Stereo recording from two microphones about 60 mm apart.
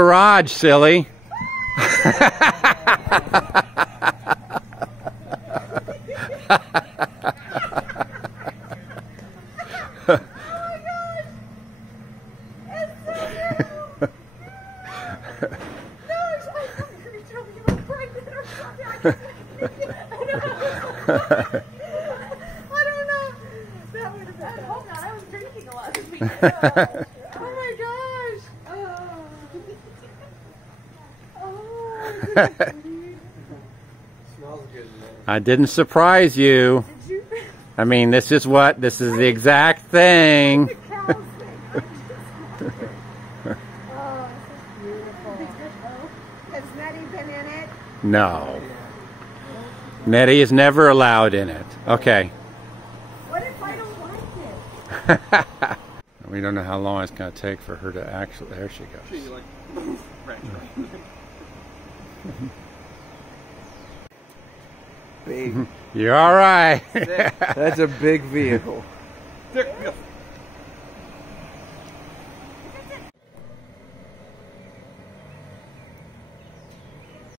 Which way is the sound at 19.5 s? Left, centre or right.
Centre.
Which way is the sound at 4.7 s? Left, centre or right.
Centre.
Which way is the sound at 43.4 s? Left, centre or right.
Centre.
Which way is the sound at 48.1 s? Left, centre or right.
Centre.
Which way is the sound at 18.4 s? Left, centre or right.
Centre.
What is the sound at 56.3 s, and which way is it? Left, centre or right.
Speech, centre.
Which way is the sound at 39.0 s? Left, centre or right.
Left.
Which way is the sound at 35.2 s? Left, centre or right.
Centre.